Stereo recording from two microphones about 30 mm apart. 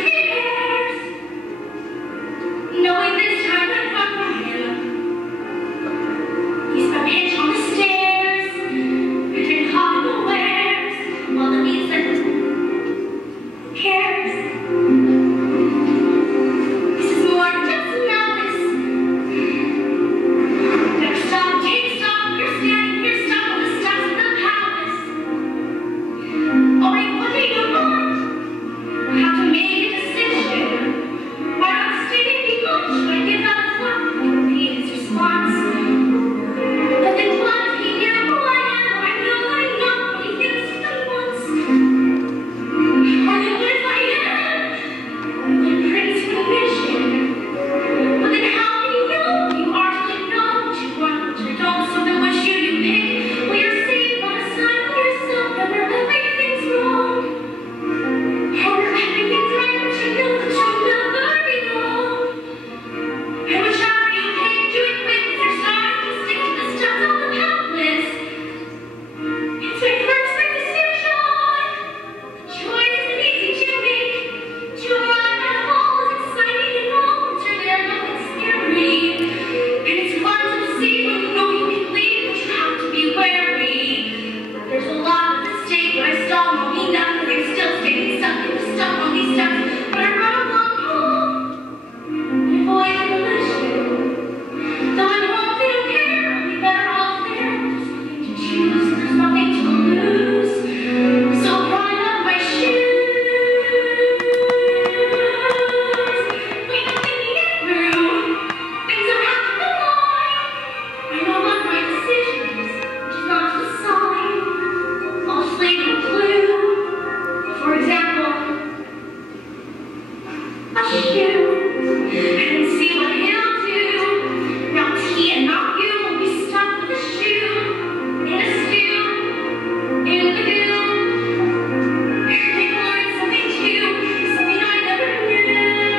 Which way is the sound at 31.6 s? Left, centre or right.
Centre.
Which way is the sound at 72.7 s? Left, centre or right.
Centre.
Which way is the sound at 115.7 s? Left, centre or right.
Centre.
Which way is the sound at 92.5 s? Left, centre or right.
Centre.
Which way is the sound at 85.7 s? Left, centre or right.
Centre.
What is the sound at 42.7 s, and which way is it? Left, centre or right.
Music, left.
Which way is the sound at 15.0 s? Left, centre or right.
Centre.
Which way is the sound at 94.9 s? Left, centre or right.
Centre.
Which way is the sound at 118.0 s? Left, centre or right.
Centre.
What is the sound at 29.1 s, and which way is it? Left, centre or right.
Music, centre.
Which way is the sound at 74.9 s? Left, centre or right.
Centre.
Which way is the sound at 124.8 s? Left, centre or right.
Centre.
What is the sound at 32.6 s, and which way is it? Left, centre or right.
Music, centre.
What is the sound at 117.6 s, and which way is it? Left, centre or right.
Music, centre.